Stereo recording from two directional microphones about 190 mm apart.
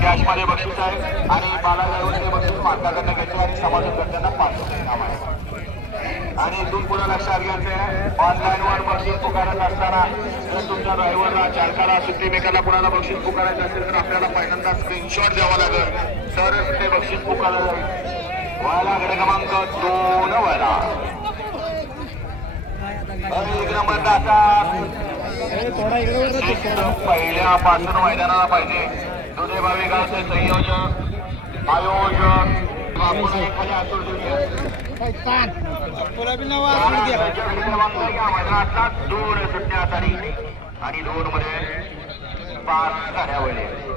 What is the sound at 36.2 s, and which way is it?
Speech, 25° left (ahead or behind).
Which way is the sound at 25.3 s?
55° right (ahead or behind).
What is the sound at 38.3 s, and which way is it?
Speech, 5° left (ahead or behind).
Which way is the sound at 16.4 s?
60° right (ahead or behind).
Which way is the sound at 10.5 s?
35° right (ahead or behind).